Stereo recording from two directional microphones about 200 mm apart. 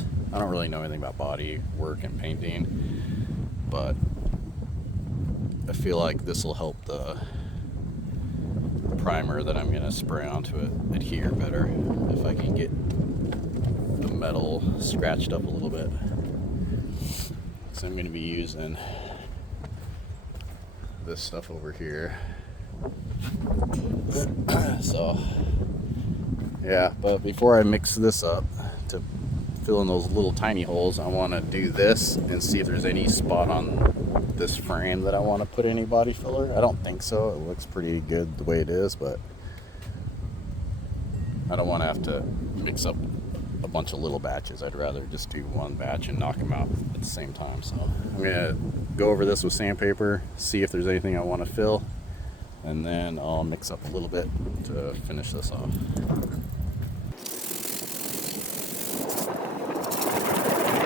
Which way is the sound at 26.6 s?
15° left (ahead or behind).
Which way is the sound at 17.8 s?
30° left (ahead or behind).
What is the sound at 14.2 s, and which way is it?
Speech, 5° left (ahead or behind).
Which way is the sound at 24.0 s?
25° left (ahead or behind).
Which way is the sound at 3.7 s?
5° left (ahead or behind).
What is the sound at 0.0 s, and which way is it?
Speech, 10° left (ahead or behind).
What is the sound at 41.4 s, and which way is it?
Speech, 20° left (ahead or behind).